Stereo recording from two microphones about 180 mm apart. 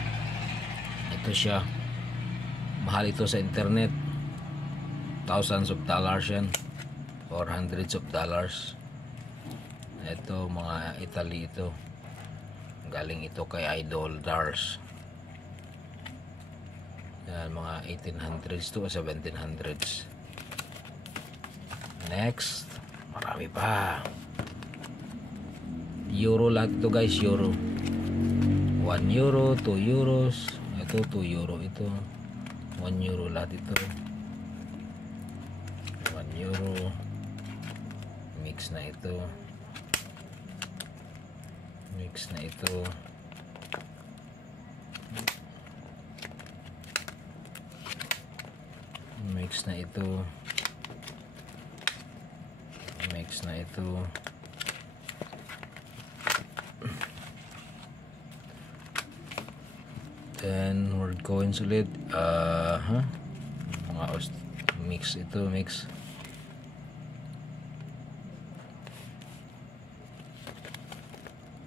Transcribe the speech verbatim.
Ito siya. Mahal ito sa internet. Thousands of dollars yan. Or hundreds of dollars. Ito mga Italy ito. Galing ito kay Idol Dars. Yan, mga eighteen hundreds to seventeen hundreds. Next, marami pa. Euro lang ito guys, euro. one euro, two euros. Ito two euro ito. one euro lahat ito. one euro. Mix na ito. Mix na ito. Mix na ito. Mix na ito. Then word coins ulit. Uh, huh? Mga mix ito, mix.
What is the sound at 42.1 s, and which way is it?
Speech, 5° left (ahead or behind).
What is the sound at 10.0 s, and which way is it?
Speech, centre (ahead or behind).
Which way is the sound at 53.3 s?
10° left (ahead or behind).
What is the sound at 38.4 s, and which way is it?
Speech, 15° left (ahead or behind).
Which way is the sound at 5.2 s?
5° left (ahead or behind).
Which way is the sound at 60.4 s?
5° right (ahead or behind).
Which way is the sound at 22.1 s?
Centre (ahead or behind).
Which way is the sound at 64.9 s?
5° left (ahead or behind).